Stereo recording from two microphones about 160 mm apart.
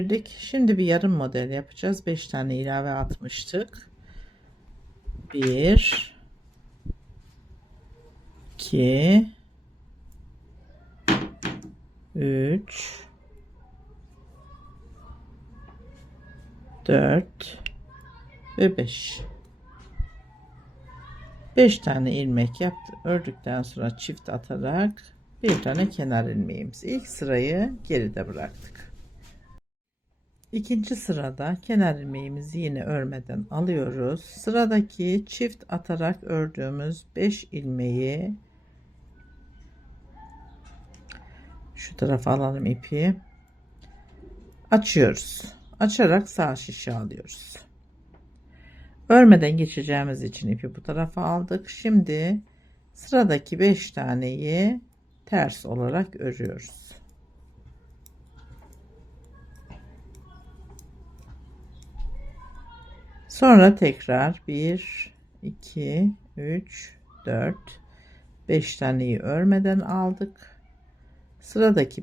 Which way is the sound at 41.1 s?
20° right (ahead or behind).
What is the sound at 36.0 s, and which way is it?
Speech, 20° right (ahead or behind).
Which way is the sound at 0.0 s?
25° right (ahead or behind).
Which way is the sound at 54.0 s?
20° right (ahead or behind).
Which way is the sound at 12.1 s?
40° right (ahead or behind).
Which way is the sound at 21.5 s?
40° right (ahead or behind).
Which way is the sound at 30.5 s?
20° right (ahead or behind).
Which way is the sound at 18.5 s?
35° right (ahead or behind).